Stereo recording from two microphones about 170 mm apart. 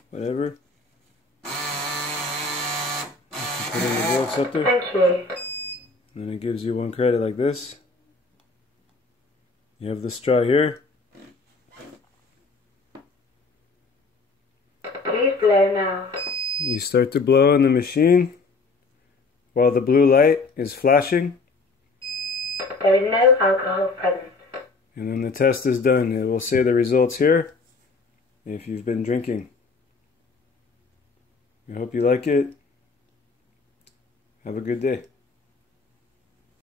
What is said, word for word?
whatever. Put in the volts up there. And then it gives you one credit like this. You have the straw here. Please blow now. You start to blow on the machine while the blue light is flashing. There is no alcohol present. And then the test is done. It will say the results here if you've been drinking. I hope you like it. Have a good day.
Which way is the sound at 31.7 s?
50° left (ahead or behind).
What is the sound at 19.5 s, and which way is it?
Speech, 60° left (ahead or behind).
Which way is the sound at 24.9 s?
60° left (ahead or behind).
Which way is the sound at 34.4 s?
45° left (ahead or behind).